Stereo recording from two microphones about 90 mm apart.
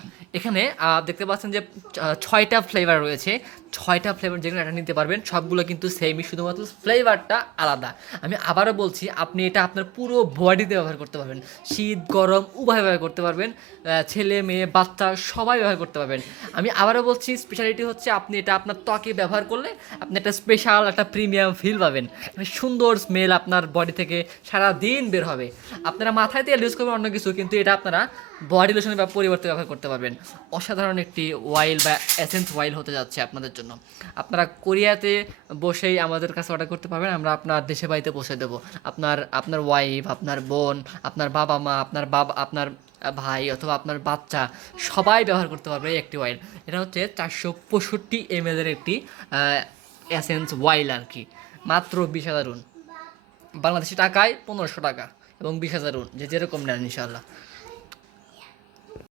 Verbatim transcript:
এখানে দেখতে পাচ্ছেন যে ছয়টা ফ্লেভার রয়েছে, ছয়টা ফ্লেভার যেগুলো এটা নিতে পারবেন, সবগুলো কিন্তু সেমই, শুধুমাত্র ফ্লেভারটা আলাদা। আমি আবারও বলছি, আপনি এটা আপনার পুরো বডিতে ব্যবহার করতে পারবেন, শীত গরম উভয় ব্যবহার করতে পারবেন, ছেলে মেয়ে বাচ্চা সবাই ব্যবহার করতে পারবেন। আমি আবারও বলছি, স্পেশালিটি হচ্ছে আপনি এটা আপনার ত্বকে ব্যবহার করলে আপনি একটা স্পেশাল একটা প্রিমিয়াম ফিল পাবেন, সুন্দর স্মেল আপনার বডি থেকে সারা দিন বের হবে। আপনারা মাথায় তেল ইউজ করবেন অন্য কিছু, কিন্তু এটা আপনারা বডি লোশনের পরিবর্তে ব্যবহার করতে পারবেন। অসাধারণ একটি অয়েল বা এসেন্স অয়েল হতে যাচ্ছে আপনাদের জন্য। আপনারা কোরিয়াতে বসেই আমাদের কাছে অর্ডার করতে পারবেন, আমরা আপনার দেশে বাড়িতে পৌঁছে দেবো। আপনার আপনার ওয়াইফ, আপনার বোন, আপনার বাবা মা, আপনার বাবা, আপনার ভাই অথবা আপনার বাচ্চা সবাই ব্যবহার করতে পারবে এই একটি অয়েল। এটা হচ্ছে চারশো পঁয়ষট্টি এম এলের একটি এসেন্স অয়েল আর কি, মাত্র বিশ হাজার উন, বাংলাদেশি টাকায় পনেরোশো টাকা এবং বিশ হাজার উন, যে যেরকম নেন ইনশাআল্লাহ।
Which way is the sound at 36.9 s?
30° left (ahead or behind).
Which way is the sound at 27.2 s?
30° left (ahead or behind).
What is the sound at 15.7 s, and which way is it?
Speech, 10° left (ahead or behind).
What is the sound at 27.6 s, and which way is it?
A man's voice, 15° left (ahead or behind).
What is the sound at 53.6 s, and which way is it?
Speech, 15° left (ahead or behind).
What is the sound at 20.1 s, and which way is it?
Speech, 20° left (ahead or behind).